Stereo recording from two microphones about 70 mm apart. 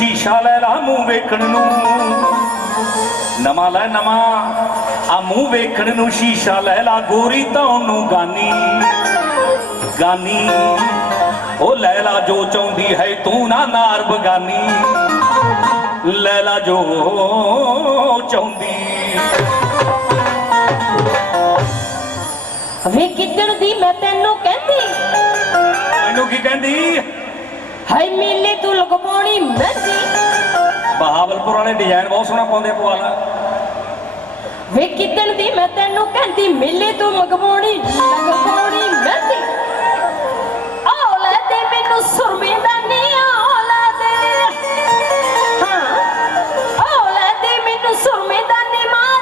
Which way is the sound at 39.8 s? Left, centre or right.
Centre.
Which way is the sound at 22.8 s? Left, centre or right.
Centre.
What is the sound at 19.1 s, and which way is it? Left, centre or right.
Tabla, centre.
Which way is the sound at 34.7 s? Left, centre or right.
Centre.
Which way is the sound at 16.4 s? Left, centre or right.
Centre.